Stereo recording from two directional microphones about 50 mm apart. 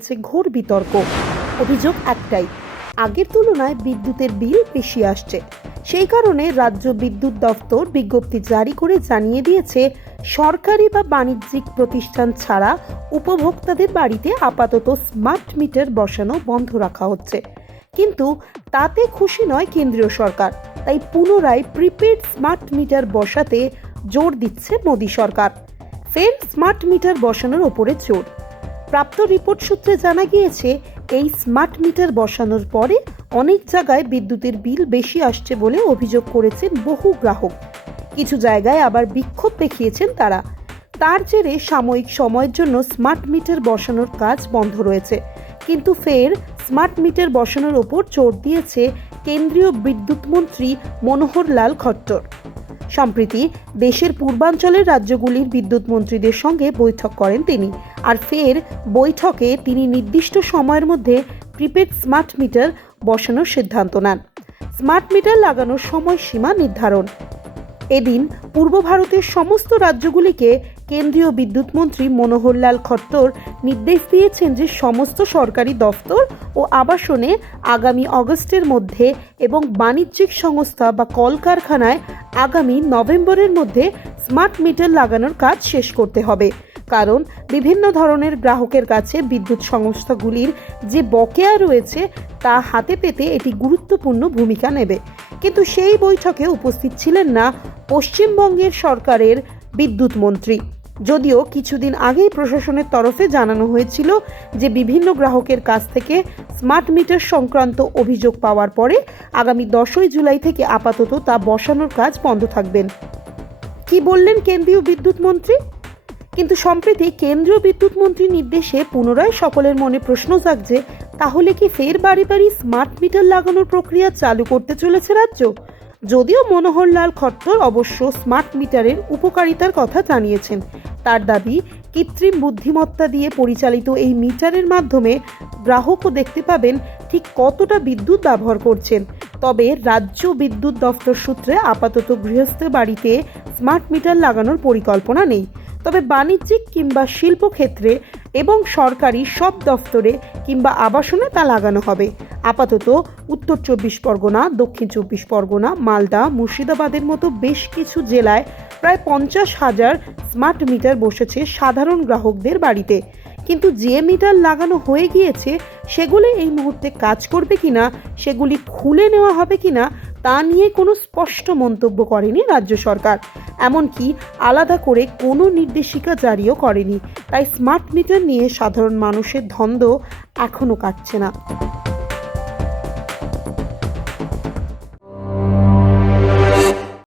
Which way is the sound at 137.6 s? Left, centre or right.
Right.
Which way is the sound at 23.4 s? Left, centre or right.
Right.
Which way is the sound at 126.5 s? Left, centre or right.
Right.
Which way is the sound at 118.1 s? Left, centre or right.
Right.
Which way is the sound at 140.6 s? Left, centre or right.
Right.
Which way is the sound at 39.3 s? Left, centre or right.
Right.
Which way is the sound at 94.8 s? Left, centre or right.
Right.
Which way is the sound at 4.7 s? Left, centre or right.
Right.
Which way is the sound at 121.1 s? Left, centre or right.
Right.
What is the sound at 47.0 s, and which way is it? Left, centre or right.
Speech, right.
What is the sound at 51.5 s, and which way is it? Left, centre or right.
Speech, right.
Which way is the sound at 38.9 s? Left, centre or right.
Right.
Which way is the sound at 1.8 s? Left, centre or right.
Right.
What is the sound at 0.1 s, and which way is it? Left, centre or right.
Speech, right.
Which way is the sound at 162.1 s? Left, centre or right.
Right.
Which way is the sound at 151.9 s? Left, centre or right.
Right.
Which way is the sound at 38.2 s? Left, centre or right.
Right.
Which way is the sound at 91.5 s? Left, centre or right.
Right.